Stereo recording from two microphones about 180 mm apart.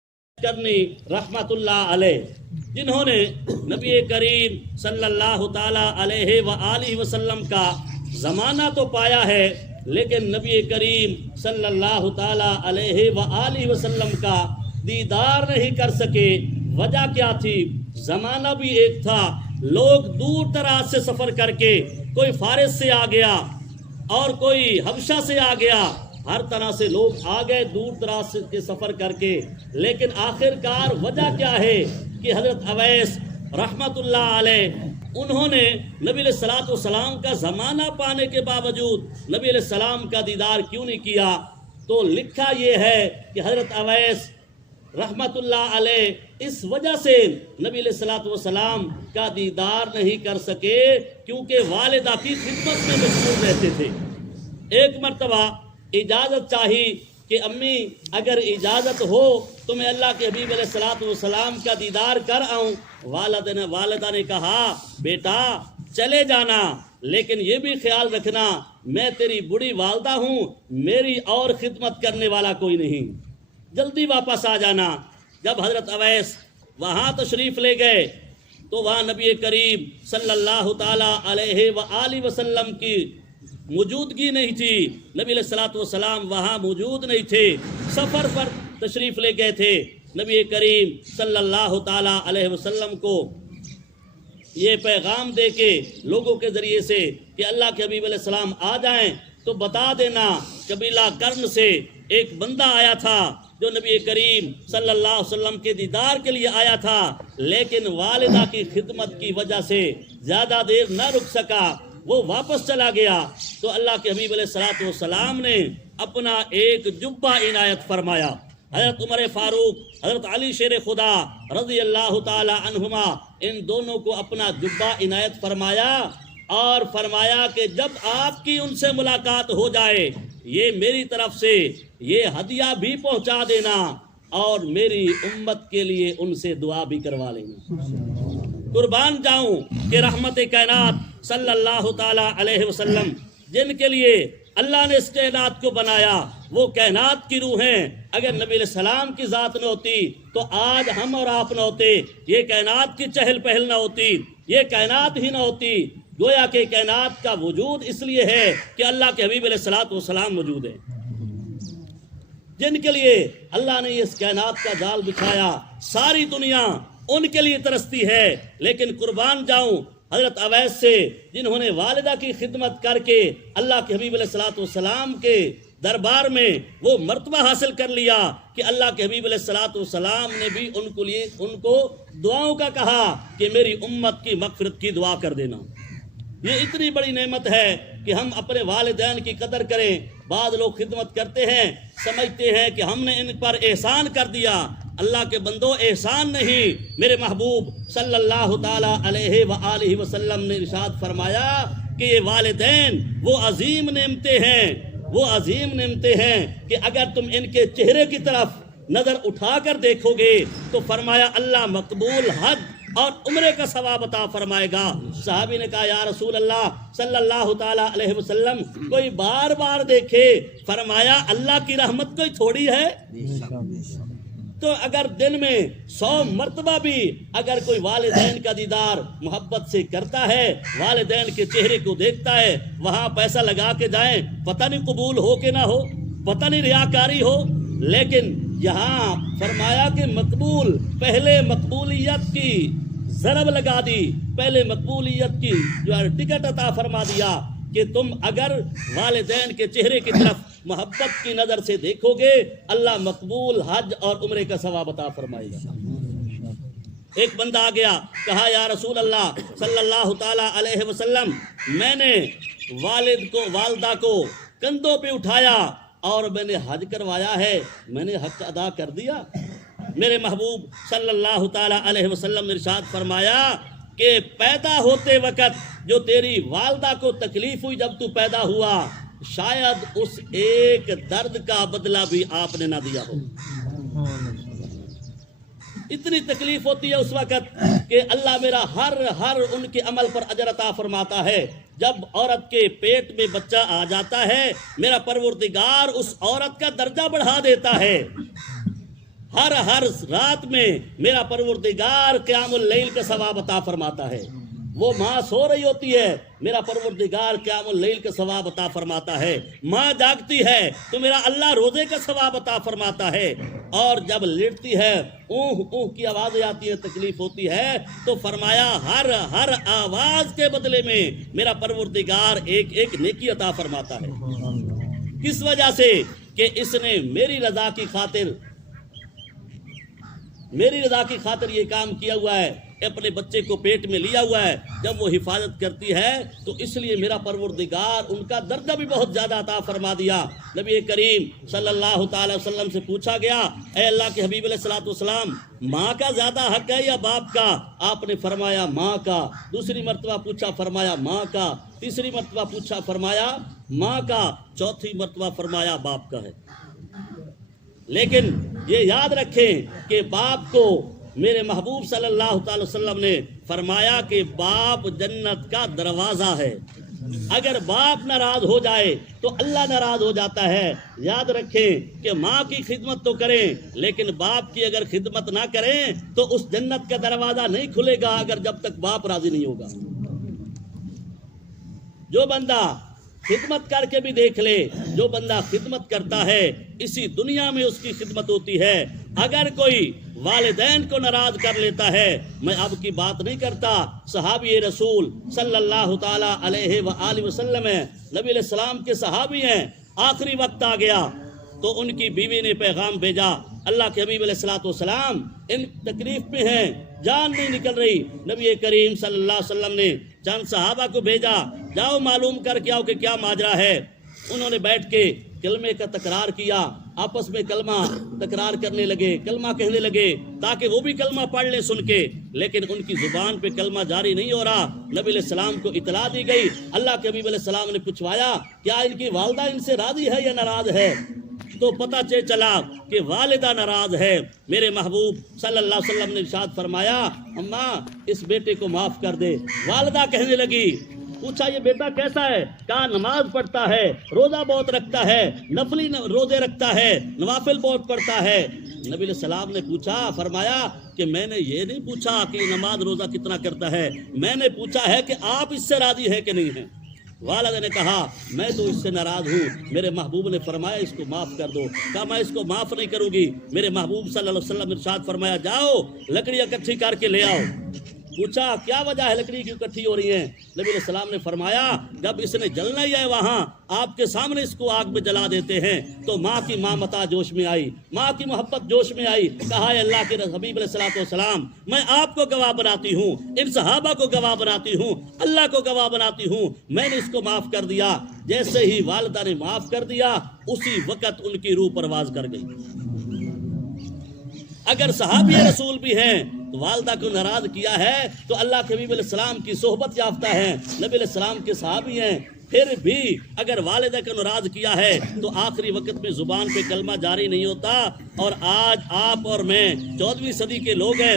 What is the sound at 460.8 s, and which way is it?
Speech, 45° right (ahead or behind).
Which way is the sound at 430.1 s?
10° right (ahead or behind).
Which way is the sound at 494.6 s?
10° right (ahead or behind).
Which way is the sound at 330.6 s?
15° right (ahead or behind).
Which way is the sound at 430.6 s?
50° right (ahead or behind).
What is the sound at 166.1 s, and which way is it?
A man's voice, 15° right (ahead or behind).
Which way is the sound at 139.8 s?
15° right (ahead or behind).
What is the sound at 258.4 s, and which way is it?
A man's voice, 15° right (ahead or behind).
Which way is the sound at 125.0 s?
10° right (ahead or behind).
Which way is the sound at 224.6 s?
10° right (ahead or behind).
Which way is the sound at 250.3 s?
15° right (ahead or behind).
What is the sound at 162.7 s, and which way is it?
A man's voice, 10° right (ahead or behind).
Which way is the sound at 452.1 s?
50° right (ahead or behind).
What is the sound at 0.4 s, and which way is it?
A man's voice, 15° right (ahead or behind).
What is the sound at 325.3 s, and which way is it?
A man's voice, 10° right (ahead or behind).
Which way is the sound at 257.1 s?
15° right (ahead or behind).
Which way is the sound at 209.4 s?
15° right (ahead or behind).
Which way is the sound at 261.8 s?
15° right (ahead or behind).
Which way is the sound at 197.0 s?
15° right (ahead or behind).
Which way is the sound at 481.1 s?
15° right (ahead or behind).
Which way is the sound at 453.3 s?
15° right (ahead or behind).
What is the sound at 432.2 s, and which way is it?
A man's voice, 10° right (ahead or behind).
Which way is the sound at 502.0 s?
50° right (ahead or behind).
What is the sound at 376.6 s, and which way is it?
A man's voice, 10° right (ahead or behind).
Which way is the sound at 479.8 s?
50° right (ahead or behind).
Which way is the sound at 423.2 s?
10° right (ahead or behind).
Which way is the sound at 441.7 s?
5° right (ahead or behind).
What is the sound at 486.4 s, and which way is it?
Speech, 50° right (ahead or behind).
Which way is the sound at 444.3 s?
5° right (ahead or behind).